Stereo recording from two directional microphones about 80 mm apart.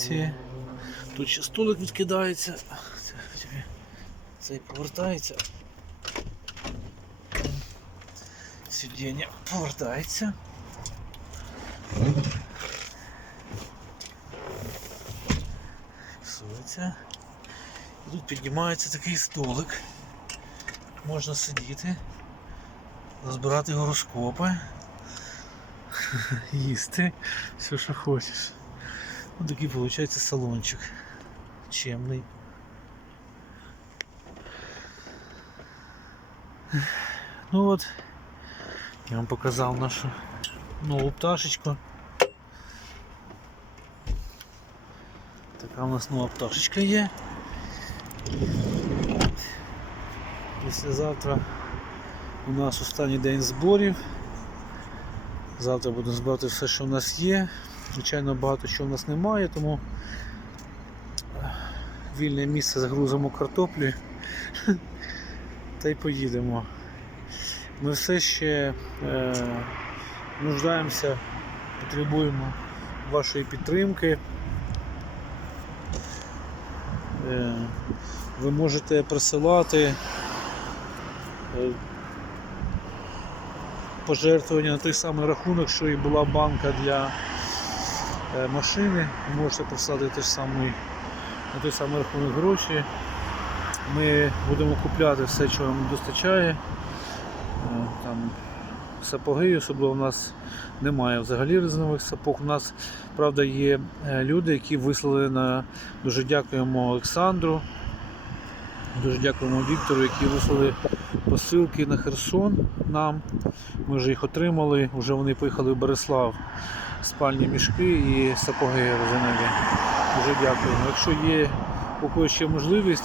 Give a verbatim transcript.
Тут ще столик відкидається, цей повертається, сидіння повертається. Фіксується. І тут піднімається такий столик, можна сидіти, розбирати гороскопи, їсти, все що хочеш. Ось такий виходить салончик, чемний. Ну от, я вам показав нашу нову пташечку. Така у нас нова пташечка є. Післязавтра у нас останній день зборів. Завтра будемо збирати все, що у нас є. Звичайно, багато що у нас немає, тому вільне місце загрузимо картоплі та й поїдемо. Ми все ще е, нуждаємося, потребуємо вашої підтримки. Е, ви можете присилати е, пожертвування на той самий рахунок, що і була банка для е, машини. Ви можете присилати той самий, на той самий рахунок гроші. Ми будемо купляти все, що нам достачає. Там сапоги, особливо в нас немає взагалі резинових сапог. У нас, правда, є люди, які вислали на... Дуже дякуємо Олександру, дуже дякуємо Віктору, які вислали посилки на Херсон нам. Ми вже їх отримали, вже вони поїхали в Береслав, спальні мішки і сапоги резинові. Дуже дякуємо. Якщо є у когось ще можливість,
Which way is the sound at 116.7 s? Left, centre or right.
Left.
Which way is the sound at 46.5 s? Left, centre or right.
Left.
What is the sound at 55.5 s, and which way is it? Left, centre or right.
Speech, left.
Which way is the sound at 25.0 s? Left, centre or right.
Left.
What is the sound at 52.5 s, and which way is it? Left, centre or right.
Speech, left.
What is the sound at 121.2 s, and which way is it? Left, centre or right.
Speech, left.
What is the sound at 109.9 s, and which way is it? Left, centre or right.
Speech, centre.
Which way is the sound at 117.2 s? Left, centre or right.
Left.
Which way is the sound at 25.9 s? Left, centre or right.
Left.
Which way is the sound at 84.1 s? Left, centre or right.
Left.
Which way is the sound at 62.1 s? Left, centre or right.
Left.